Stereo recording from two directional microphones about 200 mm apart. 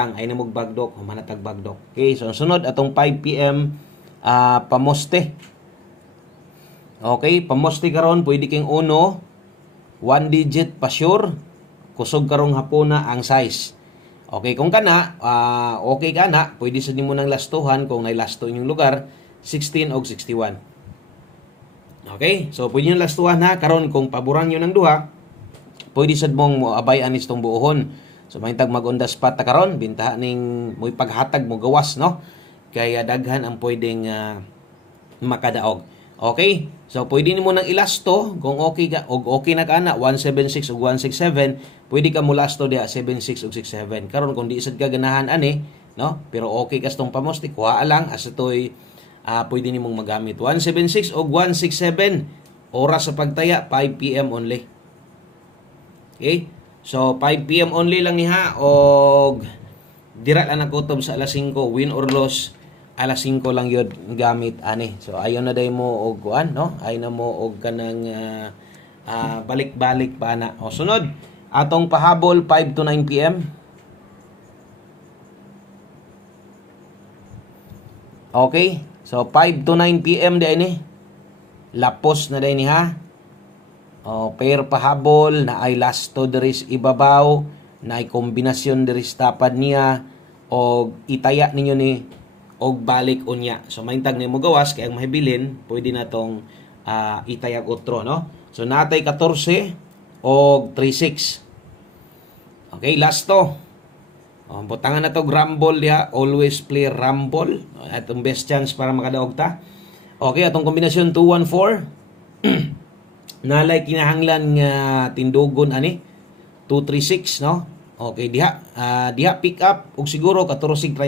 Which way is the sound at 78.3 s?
15° left (ahead or behind).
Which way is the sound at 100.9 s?
25° left (ahead or behind).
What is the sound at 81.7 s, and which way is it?
Speech, 20° left (ahead or behind).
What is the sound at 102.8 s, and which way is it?
Speech, 25° left (ahead or behind).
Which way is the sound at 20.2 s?
25° left (ahead or behind).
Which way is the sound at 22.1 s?
30° left (ahead or behind).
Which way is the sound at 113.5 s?
30° left (ahead or behind).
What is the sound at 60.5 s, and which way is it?
Speech, 25° left (ahead or behind).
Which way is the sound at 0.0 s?
30° left (ahead or behind).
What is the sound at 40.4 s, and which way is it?
Speech, 25° left (ahead or behind).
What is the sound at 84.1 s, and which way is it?
Speech, 20° left (ahead or behind).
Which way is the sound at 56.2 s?
30° left (ahead or behind).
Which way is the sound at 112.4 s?
20° left (ahead or behind).